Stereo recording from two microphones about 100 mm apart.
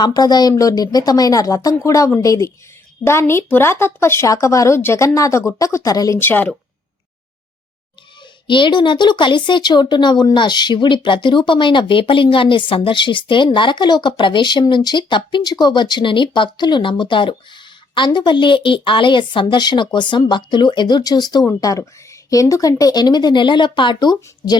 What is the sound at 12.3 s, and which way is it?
A woman's voice, 60° left (ahead or behind).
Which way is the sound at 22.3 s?
35° left (ahead or behind).